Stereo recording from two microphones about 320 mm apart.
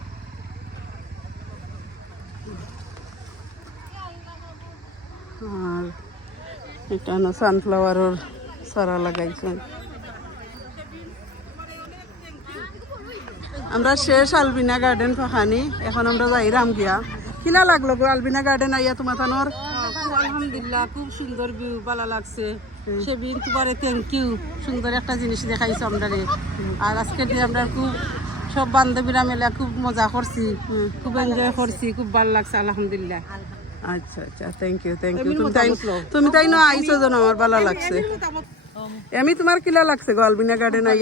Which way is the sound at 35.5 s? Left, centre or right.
Centre.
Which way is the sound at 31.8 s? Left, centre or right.
Right.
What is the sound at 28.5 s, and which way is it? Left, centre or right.
Speech, centre.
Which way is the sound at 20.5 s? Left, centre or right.
Right.